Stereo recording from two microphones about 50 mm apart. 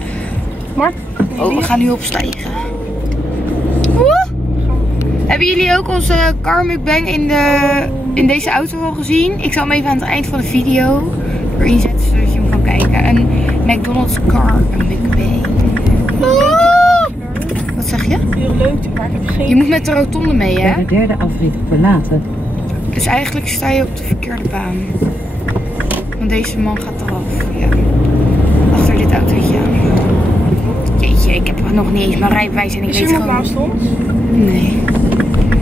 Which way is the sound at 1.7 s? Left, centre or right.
Centre.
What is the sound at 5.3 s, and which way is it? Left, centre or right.
Speech, centre.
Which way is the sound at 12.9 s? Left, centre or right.
Centre.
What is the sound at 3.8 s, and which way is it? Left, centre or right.
Vehicle, centre.